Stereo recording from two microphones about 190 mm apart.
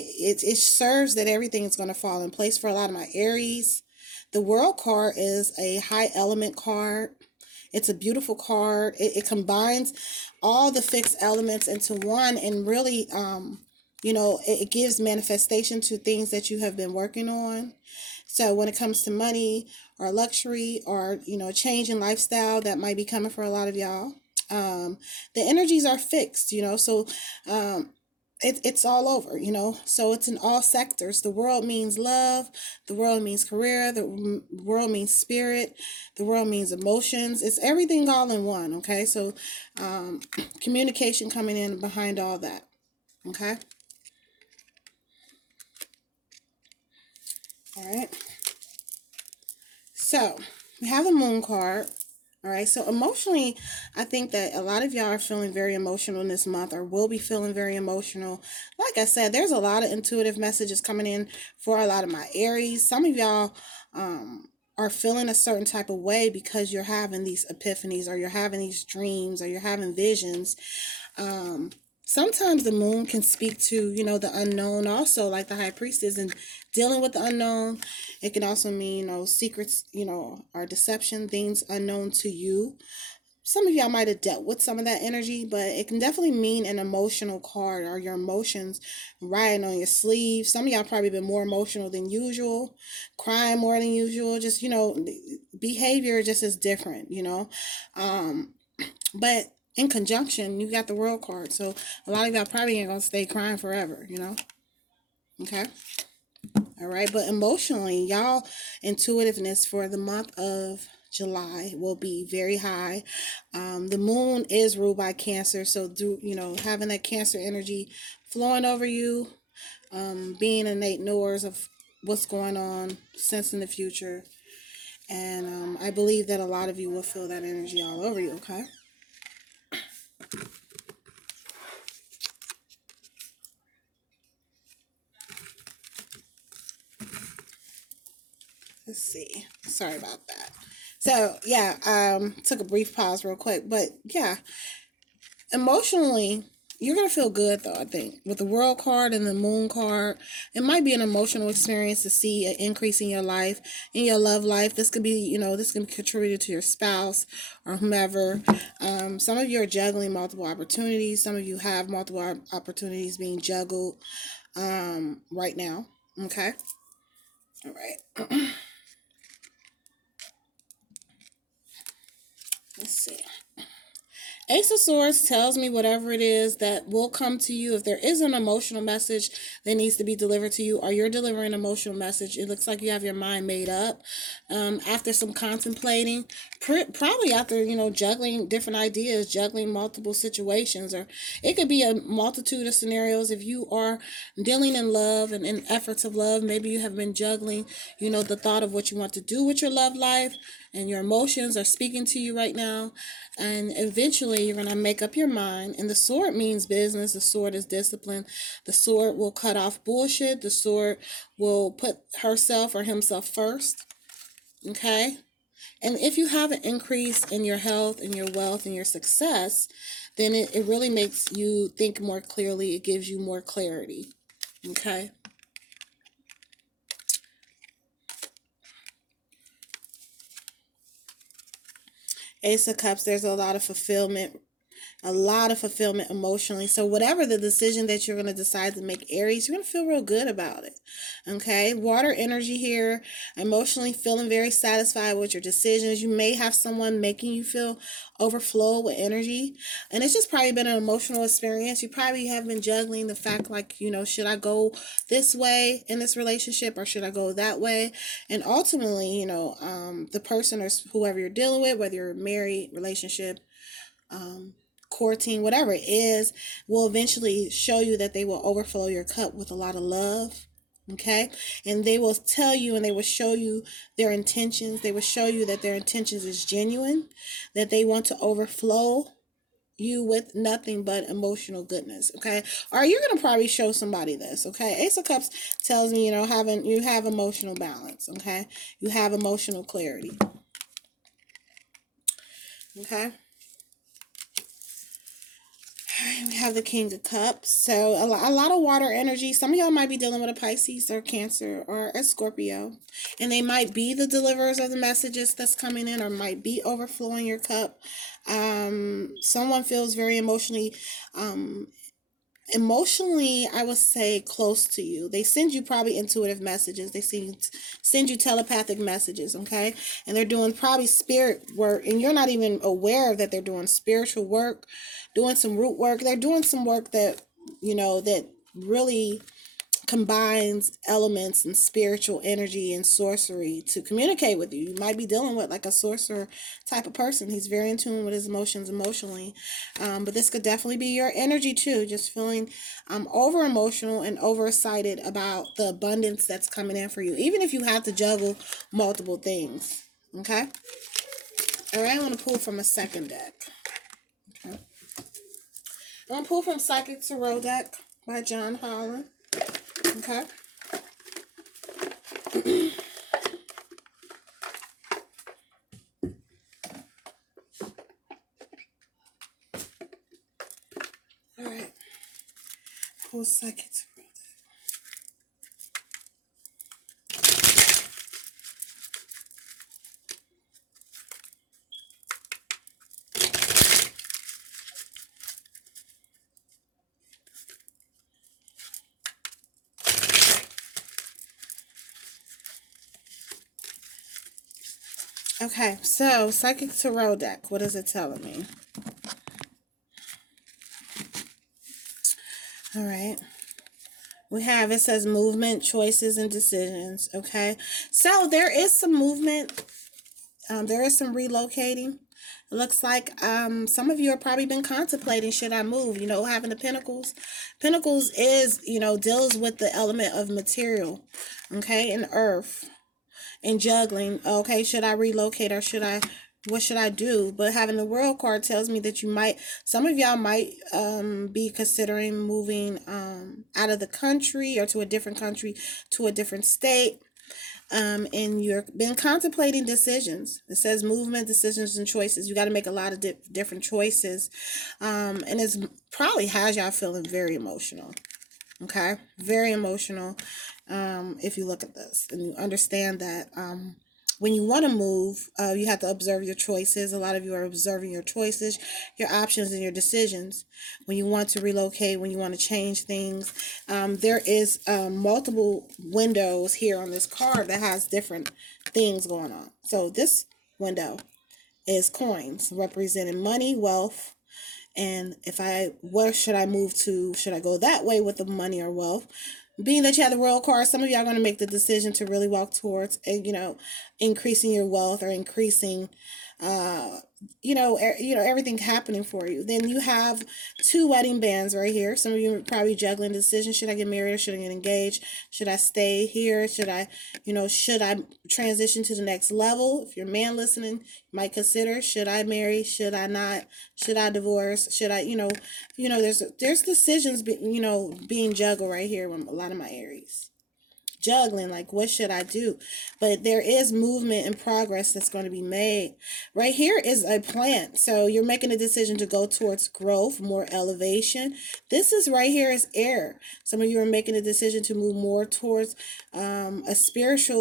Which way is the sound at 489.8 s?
55° left (ahead or behind).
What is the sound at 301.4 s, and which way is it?
Speech, 45° left (ahead or behind).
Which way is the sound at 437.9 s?
55° left (ahead or behind).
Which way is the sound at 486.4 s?
55° left (ahead or behind).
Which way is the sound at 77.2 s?
60° left (ahead or behind).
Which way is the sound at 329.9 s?
50° left (ahead or behind).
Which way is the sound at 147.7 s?
60° left (ahead or behind).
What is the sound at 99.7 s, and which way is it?
Speech, 50° left (ahead or behind).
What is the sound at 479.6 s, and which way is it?
A woman's voice, 55° left (ahead or behind).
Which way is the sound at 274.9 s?
55° left (ahead or behind).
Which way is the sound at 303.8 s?
60° left (ahead or behind).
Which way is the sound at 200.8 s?
55° left (ahead or behind).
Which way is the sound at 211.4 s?
50° left (ahead or behind).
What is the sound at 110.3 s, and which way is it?
Speech, 60° left (ahead or behind).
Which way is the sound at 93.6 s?
50° left (ahead or behind).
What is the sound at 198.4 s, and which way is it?
Speech, 50° left (ahead or behind).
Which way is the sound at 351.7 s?
45° left (ahead or behind).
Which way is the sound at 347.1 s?
55° left (ahead or behind).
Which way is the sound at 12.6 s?
50° left (ahead or behind).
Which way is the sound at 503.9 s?
50° left (ahead or behind).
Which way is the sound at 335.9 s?
50° left (ahead or behind).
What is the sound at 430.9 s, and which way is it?
Speech, 55° left (ahead or behind).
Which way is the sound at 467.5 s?
50° left (ahead or behind).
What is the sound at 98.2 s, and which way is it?
Throat clearing, 50° left (ahead or behind).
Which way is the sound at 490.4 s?
55° left (ahead or behind).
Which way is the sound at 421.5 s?
60° left (ahead or behind).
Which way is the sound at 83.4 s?
50° left (ahead or behind).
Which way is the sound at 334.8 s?
50° left (ahead or behind).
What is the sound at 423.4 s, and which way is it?
Speech, 55° left (ahead or behind).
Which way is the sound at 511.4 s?
50° left (ahead or behind).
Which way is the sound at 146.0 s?
50° left (ahead or behind).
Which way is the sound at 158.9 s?
40° left (ahead or behind).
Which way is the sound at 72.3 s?
55° left (ahead or behind).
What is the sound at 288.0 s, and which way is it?
Speech, 50° left (ahead or behind).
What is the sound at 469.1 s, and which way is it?
Speech, 45° left (ahead or behind).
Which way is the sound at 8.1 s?
50° left (ahead or behind).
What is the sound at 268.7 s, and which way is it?
A woman's voice, 45° left (ahead or behind).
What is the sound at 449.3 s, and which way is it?
Speech, 55° left (ahead or behind).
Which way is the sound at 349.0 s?
50° left (ahead or behind).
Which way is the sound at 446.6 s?
60° left (ahead or behind).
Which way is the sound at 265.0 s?
50° left (ahead or behind).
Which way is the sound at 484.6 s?
55° left (ahead or behind).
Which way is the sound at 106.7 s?
55° left (ahead or behind).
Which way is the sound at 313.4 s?
55° left (ahead or behind).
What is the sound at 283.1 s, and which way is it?
A woman's voice, 50° left (ahead or behind).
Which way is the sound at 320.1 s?
50° left (ahead or behind).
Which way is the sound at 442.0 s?
50° left (ahead or behind).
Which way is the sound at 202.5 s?
50° left (ahead or behind).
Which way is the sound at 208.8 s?
50° left (ahead or behind).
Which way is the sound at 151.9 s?
5° left (ahead or behind).